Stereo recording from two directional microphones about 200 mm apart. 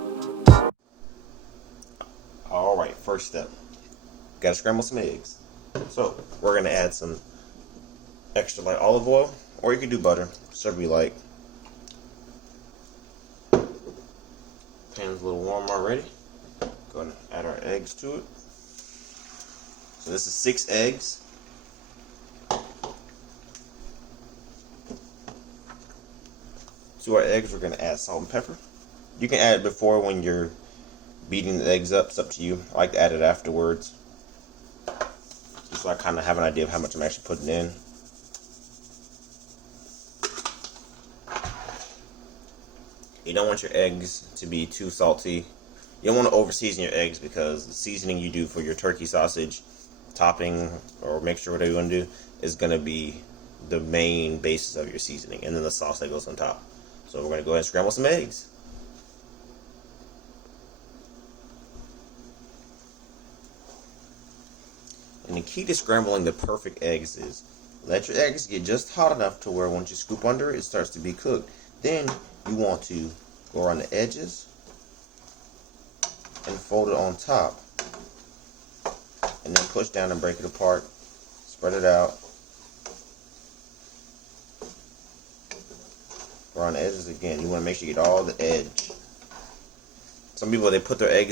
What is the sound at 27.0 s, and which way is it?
Speech, 60° left (ahead or behind).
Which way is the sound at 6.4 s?
50° left (ahead or behind).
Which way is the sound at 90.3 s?
50° left (ahead or behind).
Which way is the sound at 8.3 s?
40° left (ahead or behind).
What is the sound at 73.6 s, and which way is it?
Speech, 50° left (ahead or behind).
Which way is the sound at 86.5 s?
45° left (ahead or behind).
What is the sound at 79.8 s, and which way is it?
Speech, 45° left (ahead or behind).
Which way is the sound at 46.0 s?
55° left (ahead or behind).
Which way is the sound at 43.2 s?
60° left (ahead or behind).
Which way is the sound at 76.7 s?
45° left (ahead or behind).